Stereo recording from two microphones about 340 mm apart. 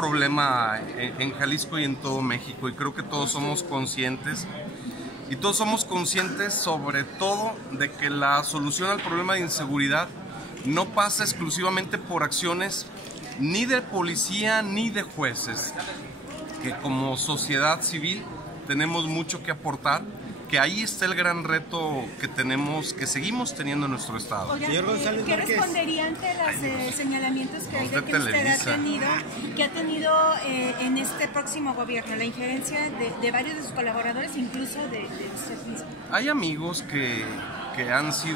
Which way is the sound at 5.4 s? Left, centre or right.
Centre.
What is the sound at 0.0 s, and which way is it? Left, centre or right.
Speech, centre.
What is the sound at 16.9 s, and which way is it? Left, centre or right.
Speech, centre.